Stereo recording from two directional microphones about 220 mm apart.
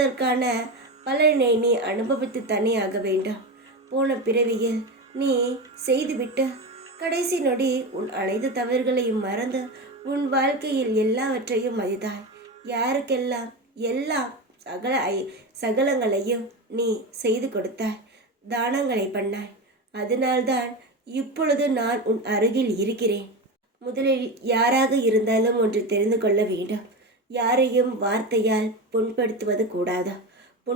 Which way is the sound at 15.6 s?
50° right (ahead or behind).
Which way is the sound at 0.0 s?
45° right (ahead or behind).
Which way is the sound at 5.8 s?
50° right (ahead or behind).